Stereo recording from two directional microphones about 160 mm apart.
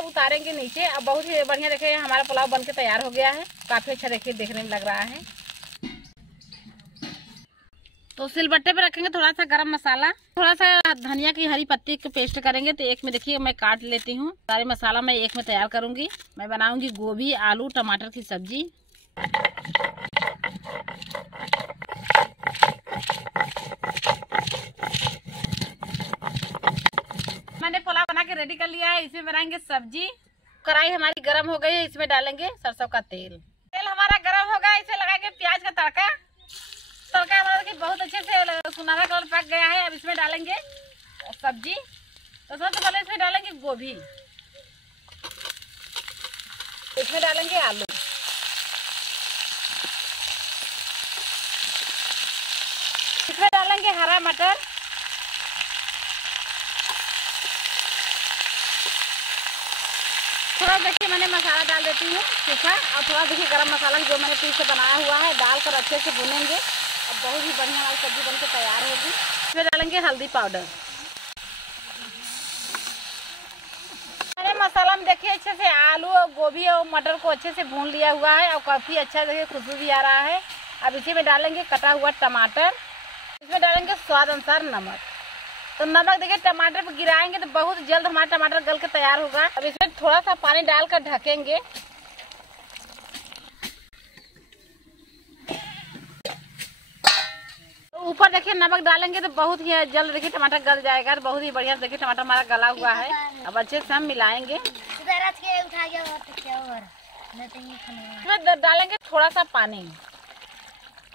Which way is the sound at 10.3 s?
25° right (ahead or behind).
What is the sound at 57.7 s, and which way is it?
Frying, 5° right (ahead or behind).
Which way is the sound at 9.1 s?
10° right (ahead or behind).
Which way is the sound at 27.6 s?
5° right (ahead or behind).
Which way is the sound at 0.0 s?
15° right (ahead or behind).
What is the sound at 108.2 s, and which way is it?
A woman's voice, 30° right (ahead or behind).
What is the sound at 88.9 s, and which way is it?
A woman's voice, 15° right (ahead or behind).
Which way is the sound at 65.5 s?
15° right (ahead or behind).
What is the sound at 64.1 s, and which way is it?
Speech, 20° right (ahead or behind).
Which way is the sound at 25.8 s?
35° right (ahead or behind).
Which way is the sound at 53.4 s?
15° right (ahead or behind).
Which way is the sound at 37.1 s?
5° right (ahead or behind).